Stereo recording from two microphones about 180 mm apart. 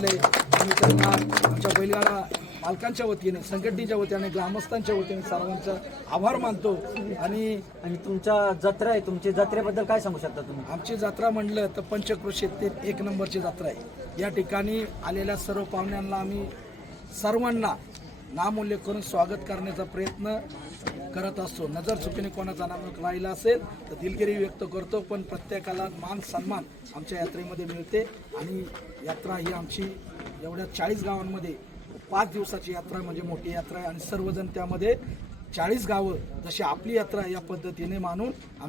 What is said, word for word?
त्यांना आमच्या बैलगाडा मालकांच्या वतीने संघटनेच्या वतीने ग्रामस्थांच्या वतीने सर्वांचा आभार मानतो। आणि आणि तुमच्या जत्रा आहे, तुमची जत्रेबद्दल काय सांगू शकता तुम्ही? आमची जत्रा म्हणलं तर पंचक्रोशीतील एक नंबरची जत्रा आहे। या ठिकाणी आलेल्या सर्व पाहुण्यांना आम्ही सर्वांना नामोल्लेख करून स्वागत करण्याचा प्रयत्न करत असतो। नजर चुकीने कोणाचा नाम राहिला असेल तर दिलगिरी व्यक्त करतो, पण प्रत्येकाला मान सन्मान आमच्या यात्रेमध्ये मिळते। आणि यात्रा ही आमची एवढ्या चाळीस गावांमध्ये पाच दिवसाची यात्रा म्हणजे मोठी यात्रा आहे आणि सर्वजण त्यामध्ये चाळीस गावं जशी आपली यात्रा या पद्धतीने मानून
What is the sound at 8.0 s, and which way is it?
A man's voice, 15° left (ahead or behind).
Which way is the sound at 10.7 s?
Centre (ahead or behind).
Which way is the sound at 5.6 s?
Centre (ahead or behind).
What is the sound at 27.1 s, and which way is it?
A man's voice, 15° right (ahead or behind).